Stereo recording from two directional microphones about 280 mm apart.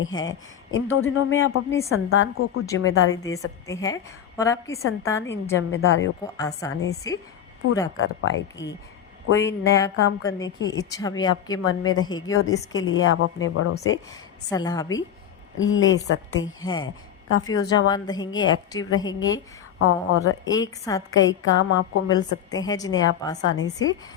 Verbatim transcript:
हैं। इन दो दिनों में आप अपनी संतान को कुछ जिम्मेदारी दे सकते हैं और आपकी संतान इन जिम्मेदारियों को आसानी से पूरा कर पाएगी। कोई नया काम करने की इच्छा भी आपके मन में रहेगी और इसके लिए आप अपने बड़ों से सलाह भी ले सकते हैं। काफ़ी ऊर्जावान रहेंगे, एक्टिव रहेंगे और एक साथ कई काम आपको मिल सकते हैं जिन्हें आप आसानी से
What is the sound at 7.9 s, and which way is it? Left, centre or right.
A woman's voice, left.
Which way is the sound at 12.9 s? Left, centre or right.
Left.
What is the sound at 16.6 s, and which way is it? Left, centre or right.
A woman's voice, centre.